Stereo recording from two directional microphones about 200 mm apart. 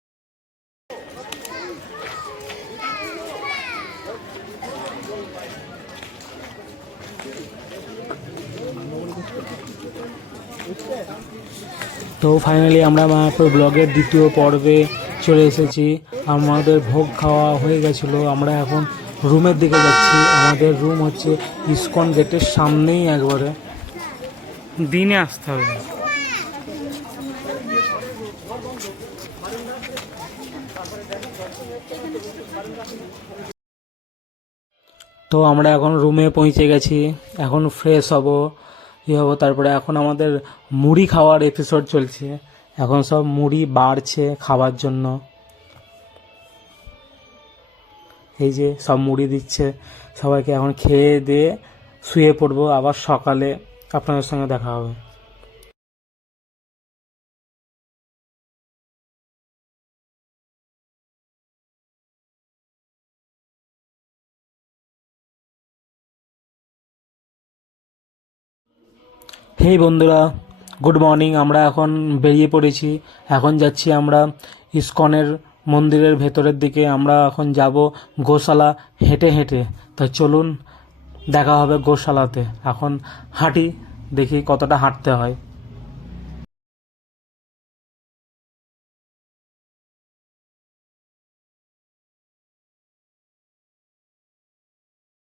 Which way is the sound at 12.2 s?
35° left (ahead or behind).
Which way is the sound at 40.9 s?
25° left (ahead or behind).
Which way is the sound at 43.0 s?
20° left (ahead or behind).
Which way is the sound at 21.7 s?
20° left (ahead or behind).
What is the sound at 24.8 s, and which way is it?
Speech, 5° right (ahead or behind).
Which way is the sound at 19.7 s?
Centre (ahead or behind).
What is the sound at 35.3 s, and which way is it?
Speech, 35° left (ahead or behind).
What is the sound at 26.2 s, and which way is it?
Children playing, 35° left (ahead or behind).